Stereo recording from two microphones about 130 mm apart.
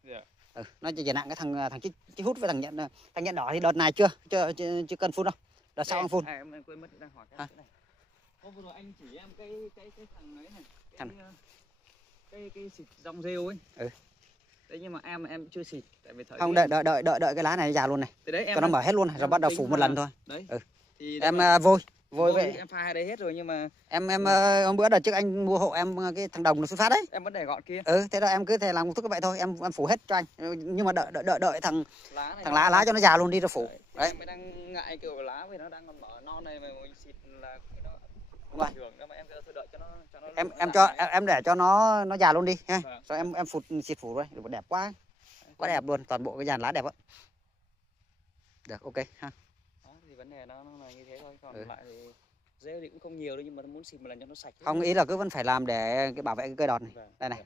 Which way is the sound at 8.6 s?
50° left (ahead or behind).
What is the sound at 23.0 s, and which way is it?
Speech, 90° left.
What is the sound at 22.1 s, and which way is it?
Speech, 45° right (ahead or behind).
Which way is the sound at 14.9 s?
5° right (ahead or behind).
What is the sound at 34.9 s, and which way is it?
Speech, 80° left.